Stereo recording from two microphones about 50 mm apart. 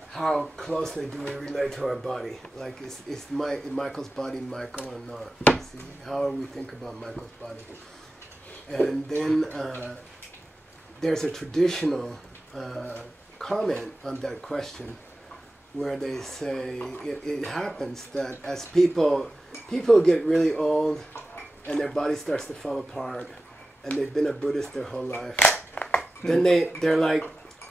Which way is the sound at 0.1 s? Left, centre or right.
Centre.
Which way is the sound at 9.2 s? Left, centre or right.
Centre.